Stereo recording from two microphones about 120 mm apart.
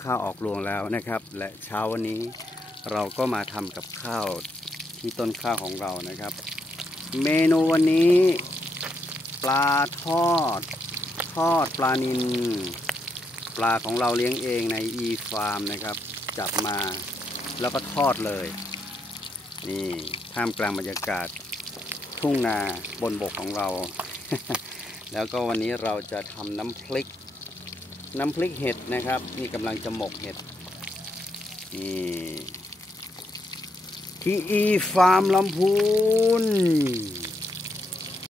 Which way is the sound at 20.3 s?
10° left (ahead or behind).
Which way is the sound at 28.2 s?
15° left (ahead or behind).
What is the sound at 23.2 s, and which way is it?
Speech, 5° right (ahead or behind).